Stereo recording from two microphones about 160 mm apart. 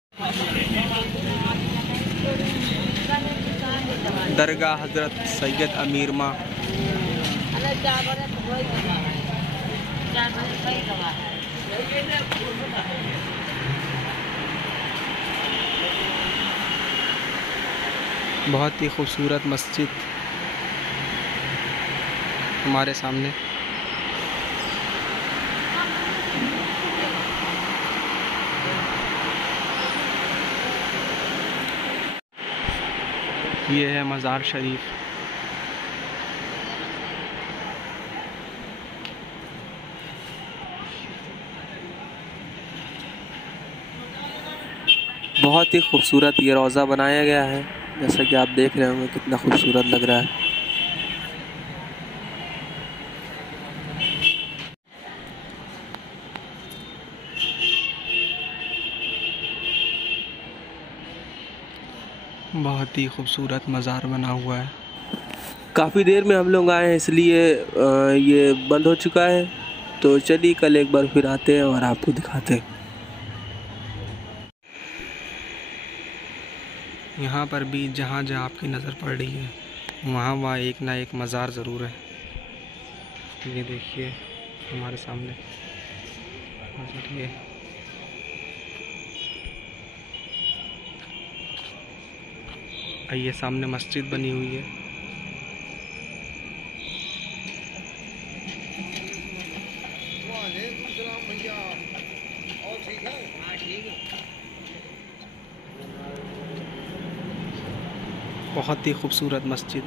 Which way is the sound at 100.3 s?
60° right (ahead or behind).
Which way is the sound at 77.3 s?
10° left (ahead or behind).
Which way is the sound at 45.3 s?
Centre (ahead or behind).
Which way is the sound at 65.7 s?
Centre (ahead or behind).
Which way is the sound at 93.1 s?
15° right (ahead or behind).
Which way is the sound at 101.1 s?
45° right (ahead or behind).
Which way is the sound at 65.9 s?
Centre (ahead or behind).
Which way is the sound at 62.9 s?
10° left (ahead or behind).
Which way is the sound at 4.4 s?
5° left (ahead or behind).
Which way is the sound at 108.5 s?
10° left (ahead or behind).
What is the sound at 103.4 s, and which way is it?
Clip-clop, 50° right (ahead or behind).